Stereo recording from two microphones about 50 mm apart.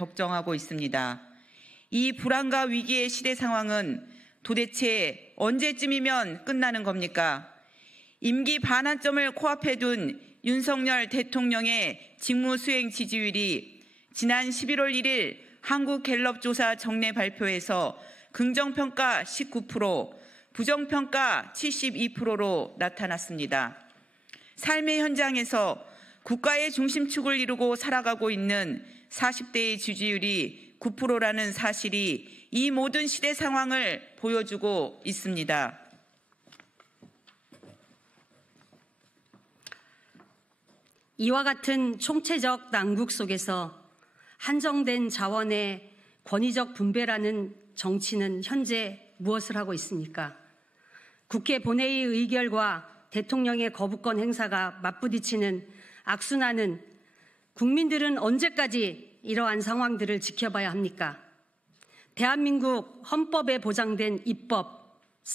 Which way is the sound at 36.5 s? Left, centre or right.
Left.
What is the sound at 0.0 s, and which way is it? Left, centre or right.
A man's voice, left.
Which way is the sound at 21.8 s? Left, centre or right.
Left.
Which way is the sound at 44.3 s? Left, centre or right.
Left.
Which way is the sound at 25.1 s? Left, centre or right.
Centre.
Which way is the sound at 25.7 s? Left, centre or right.
Centre.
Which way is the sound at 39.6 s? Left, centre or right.
Left.